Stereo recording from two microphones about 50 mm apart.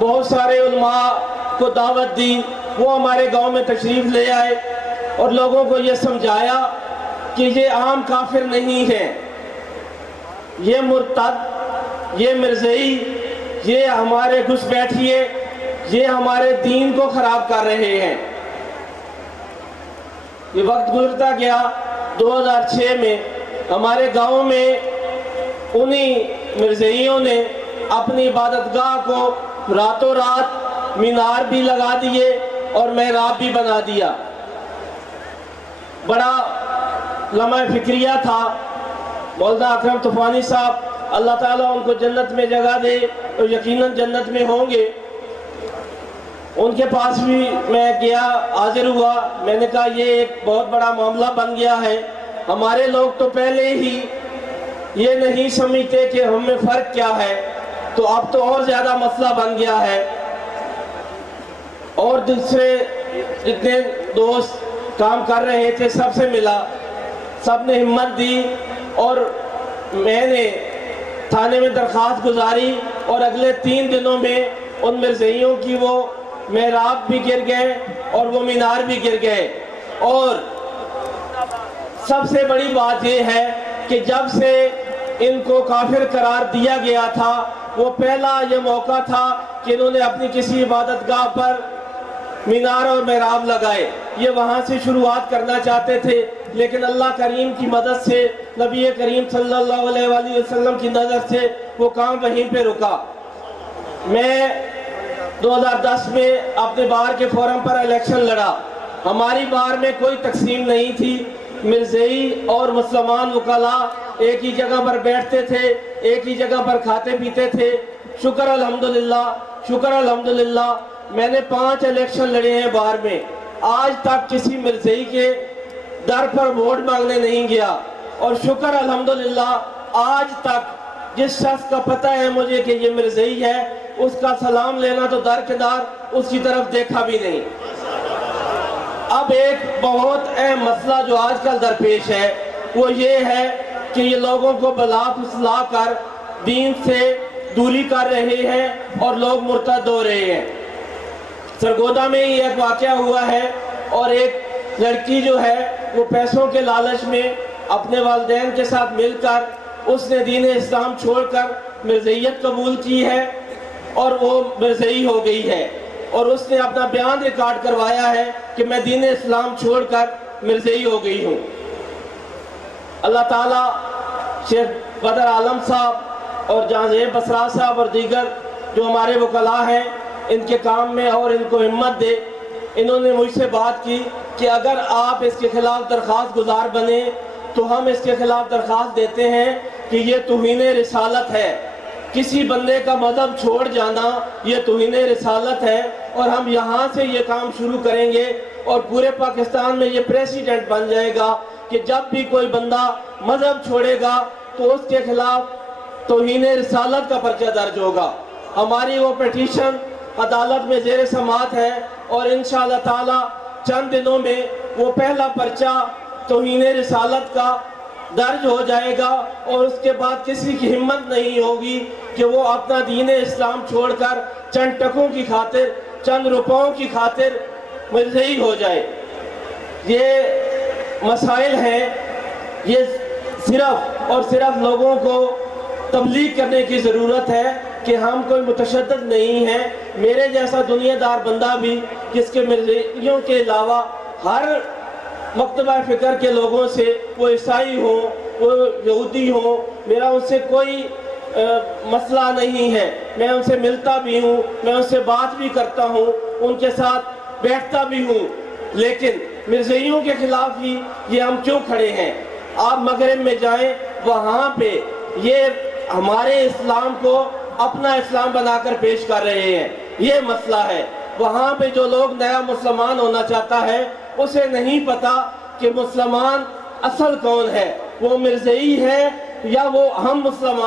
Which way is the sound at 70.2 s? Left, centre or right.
Centre.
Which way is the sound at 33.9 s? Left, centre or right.
Centre.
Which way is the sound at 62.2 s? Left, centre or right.
Centre.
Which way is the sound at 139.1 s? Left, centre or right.
Centre.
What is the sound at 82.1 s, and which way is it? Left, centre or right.
A man's voice, centre.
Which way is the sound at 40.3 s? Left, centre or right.
Centre.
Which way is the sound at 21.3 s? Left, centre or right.
Centre.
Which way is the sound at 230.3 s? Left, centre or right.
Centre.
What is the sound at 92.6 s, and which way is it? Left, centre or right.
A man's voice, centre.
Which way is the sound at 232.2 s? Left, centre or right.
Centre.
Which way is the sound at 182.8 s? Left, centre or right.
Centre.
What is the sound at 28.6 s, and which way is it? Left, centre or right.
A man's voice, centre.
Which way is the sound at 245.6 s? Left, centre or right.
Centre.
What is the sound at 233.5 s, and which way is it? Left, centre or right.
Speech, centre.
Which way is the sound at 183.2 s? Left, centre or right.
Centre.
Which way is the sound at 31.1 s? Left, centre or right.
Centre.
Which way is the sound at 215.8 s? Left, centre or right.
Centre.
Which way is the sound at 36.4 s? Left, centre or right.
Left.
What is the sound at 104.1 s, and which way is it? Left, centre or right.
A man's voice, centre.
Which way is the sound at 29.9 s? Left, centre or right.
Centre.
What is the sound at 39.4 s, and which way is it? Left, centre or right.
A man's voice, centre.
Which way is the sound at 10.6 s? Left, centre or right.
Centre.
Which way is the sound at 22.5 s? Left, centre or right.
Centre.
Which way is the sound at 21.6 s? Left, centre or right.
Centre.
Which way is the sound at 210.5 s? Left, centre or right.
Centre.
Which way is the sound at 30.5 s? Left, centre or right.
Left.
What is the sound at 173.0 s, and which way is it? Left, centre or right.
A man's voice, centre.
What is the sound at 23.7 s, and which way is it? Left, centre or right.
A man's voice, centre.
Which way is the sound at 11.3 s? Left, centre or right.
Left.